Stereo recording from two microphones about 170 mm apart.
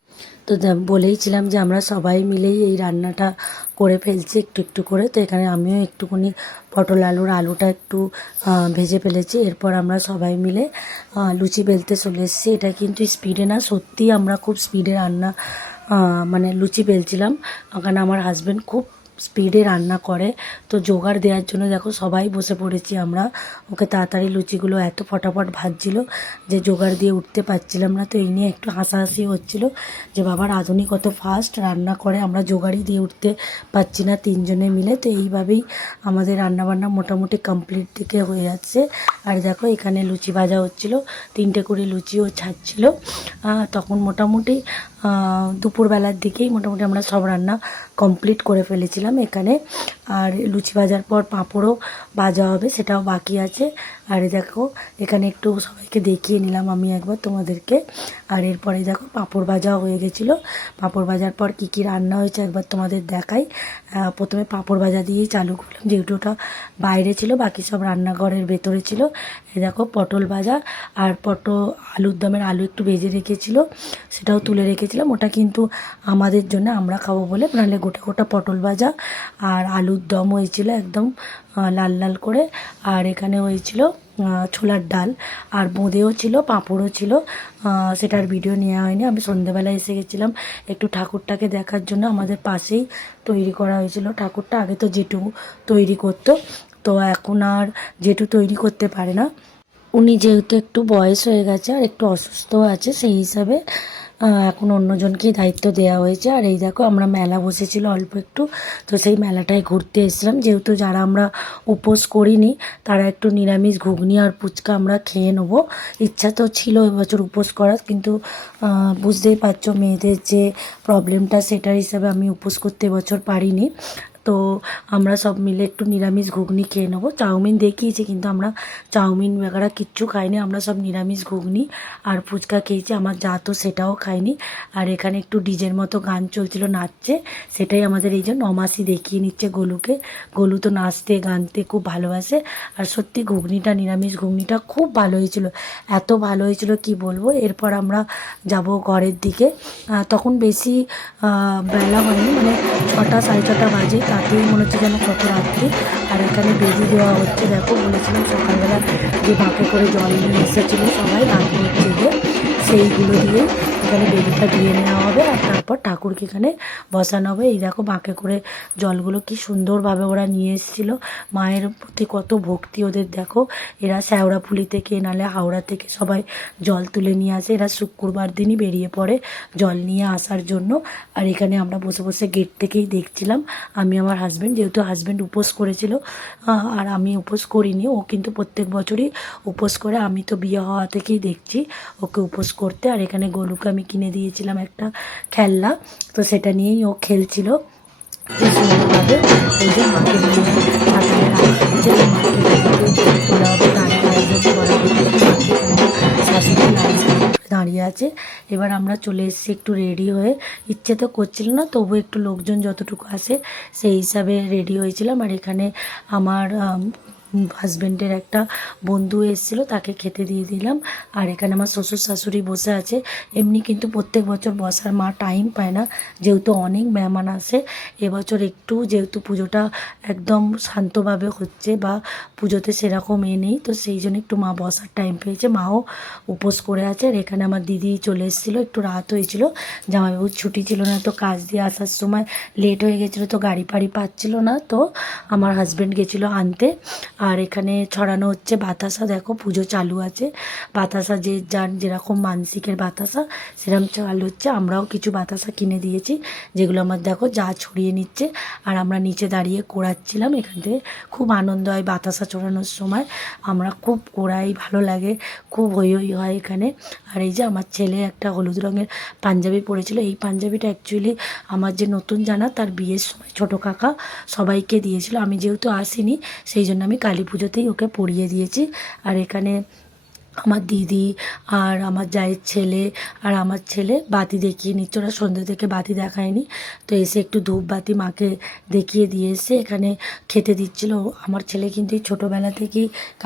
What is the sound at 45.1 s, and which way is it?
Speech, 10° left (ahead or behind).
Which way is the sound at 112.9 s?
10° left (ahead or behind).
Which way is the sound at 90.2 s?
10° left (ahead or behind).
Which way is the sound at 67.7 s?
15° left (ahead or behind).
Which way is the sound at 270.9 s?
Centre (ahead or behind).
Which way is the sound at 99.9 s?
30° left (ahead or behind).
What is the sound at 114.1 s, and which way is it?
A woman's voice, 25° left (ahead or behind).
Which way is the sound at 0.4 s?
25° left (ahead or behind).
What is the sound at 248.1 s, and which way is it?
Speech, centre (ahead or behind).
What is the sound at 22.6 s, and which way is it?
Speech, 10° left (ahead or behind).